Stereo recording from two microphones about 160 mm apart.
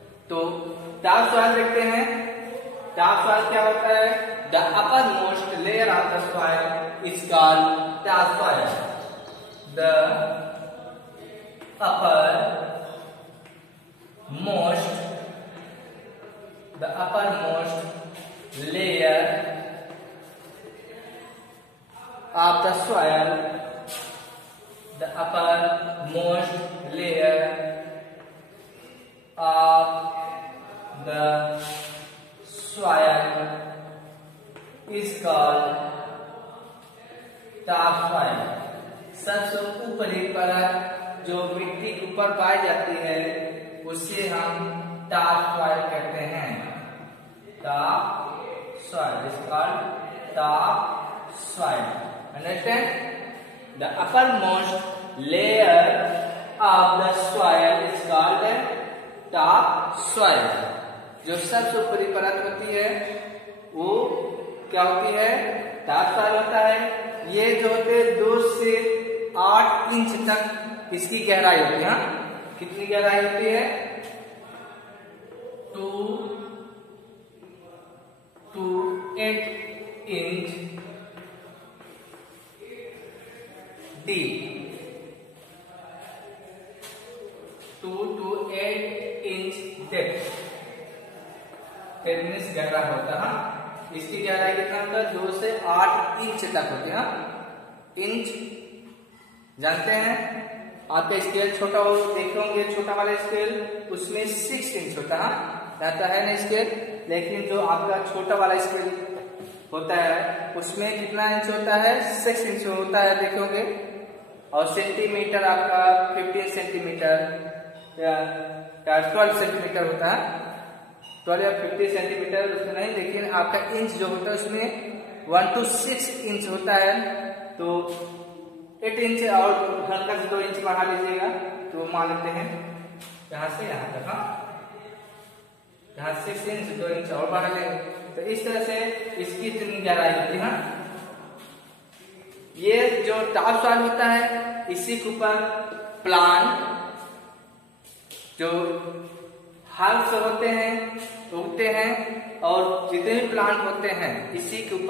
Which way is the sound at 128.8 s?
15° right (ahead or behind).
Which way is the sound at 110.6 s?
20° right (ahead or behind).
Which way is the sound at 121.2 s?
20° right (ahead or behind).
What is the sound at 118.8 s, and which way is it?
A woman's voice, 15° right (ahead or behind).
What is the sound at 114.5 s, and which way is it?
A man's voice, 10° right (ahead or behind).